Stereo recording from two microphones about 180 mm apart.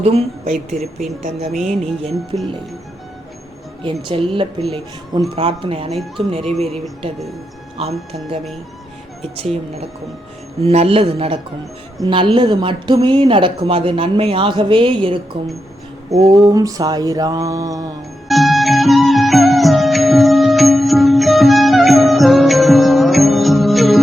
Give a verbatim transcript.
அதுவும் வைத்திருப்பேன் தங்கமே, நீ என் பிள்ளை, என் செல்ல பிள்ளை. உன் பிரார்த்தனை அனைத்தும் நிறைவேறிவிட்டது. ஆம் தங்கமே, நிச்சயம் நடக்கும், நல்லது நடக்கும், நல்லது மட்டுமே நடக்கும், அது நன்மையாகவே இருக்கும். ஓம் சாய்ராம்.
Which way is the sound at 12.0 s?
25° right (ahead or behind).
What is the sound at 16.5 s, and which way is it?
Speech, 20° right (ahead or behind).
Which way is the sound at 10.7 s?
35° right (ahead or behind).